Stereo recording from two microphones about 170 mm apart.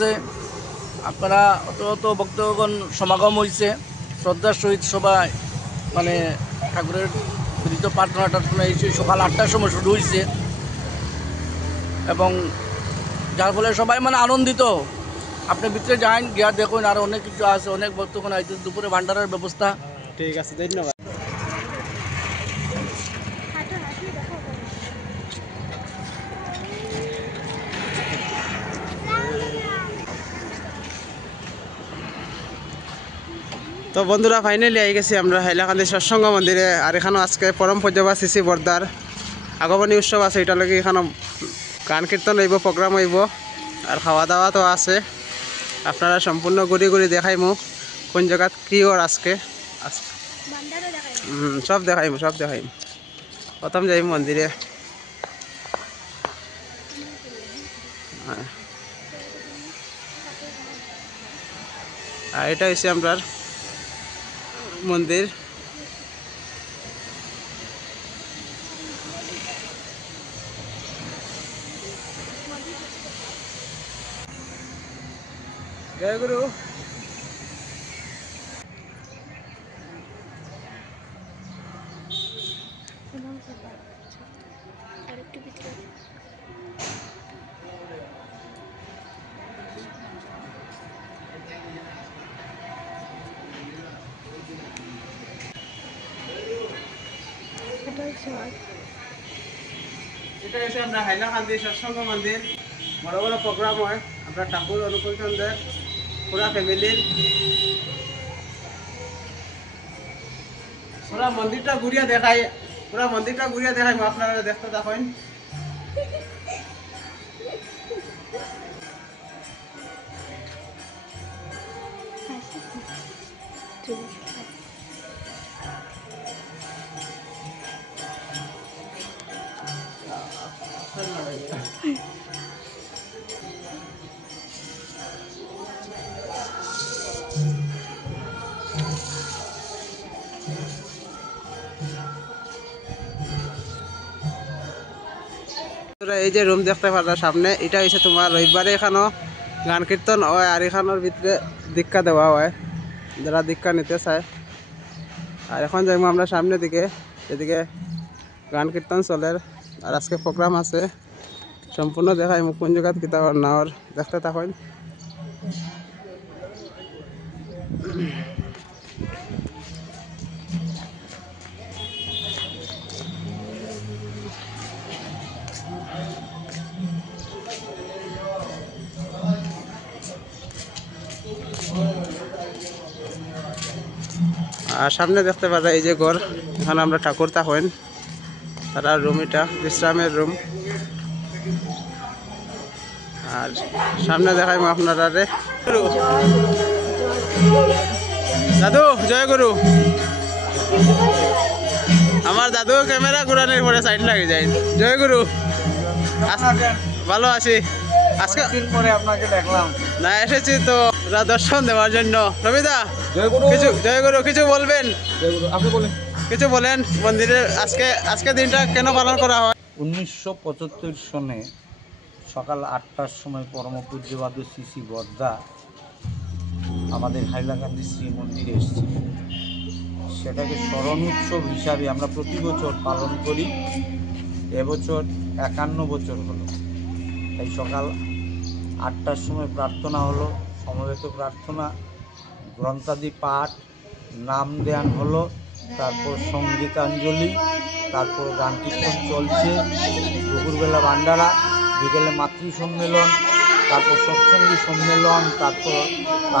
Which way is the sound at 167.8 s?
Centre (ahead or behind).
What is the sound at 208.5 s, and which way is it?
Speech, 30° right (ahead or behind).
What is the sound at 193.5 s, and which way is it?
A man's voice, 5° right (ahead or behind).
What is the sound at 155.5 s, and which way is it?
A man's voice, 10° left (ahead or behind).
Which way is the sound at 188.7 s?
5° right (ahead or behind).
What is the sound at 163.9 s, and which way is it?
Speech, 20° left (ahead or behind).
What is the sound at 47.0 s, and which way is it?
Speech, 5° right (ahead or behind).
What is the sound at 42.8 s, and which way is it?
A man's voice, centre (ahead or behind).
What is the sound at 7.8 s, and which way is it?
Speech, centre (ahead or behind).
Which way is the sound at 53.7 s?
Centre (ahead or behind).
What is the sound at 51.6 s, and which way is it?
Speech, 5° right (ahead or behind).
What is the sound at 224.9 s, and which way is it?
A man's voice, 25° right (ahead or behind).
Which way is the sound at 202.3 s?
Centre (ahead or behind).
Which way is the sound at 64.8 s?
Centre (ahead or behind).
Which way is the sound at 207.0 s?
5° right (ahead or behind).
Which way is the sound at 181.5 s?
35° right (ahead or behind).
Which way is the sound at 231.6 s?
25° right (ahead or behind).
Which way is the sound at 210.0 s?
Centre (ahead or behind).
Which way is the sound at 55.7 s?
25° left (ahead or behind).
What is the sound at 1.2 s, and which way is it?
Speech, centre (ahead or behind).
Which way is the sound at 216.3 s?
Centre (ahead or behind).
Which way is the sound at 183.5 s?
30° right (ahead or behind).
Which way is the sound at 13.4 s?
Centre (ahead or behind).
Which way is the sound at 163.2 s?
40° left (ahead or behind).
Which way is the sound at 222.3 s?
10° right (ahead or behind).